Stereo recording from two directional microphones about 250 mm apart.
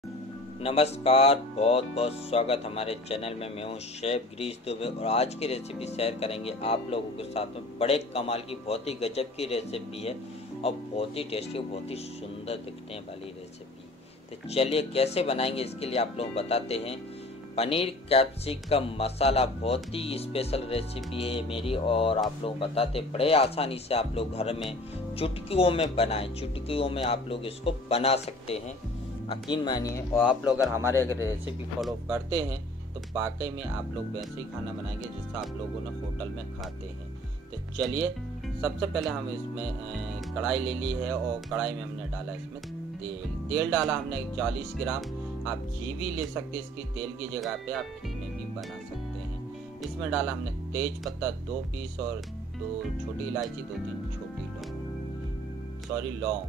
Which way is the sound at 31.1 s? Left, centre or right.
Centre.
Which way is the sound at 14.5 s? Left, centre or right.
Left.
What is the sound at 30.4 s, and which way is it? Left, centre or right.
Speech, centre.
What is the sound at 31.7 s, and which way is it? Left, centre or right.
Speech, centre.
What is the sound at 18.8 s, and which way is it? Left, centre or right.
Speech, left.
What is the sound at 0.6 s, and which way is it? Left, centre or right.
Speech, left.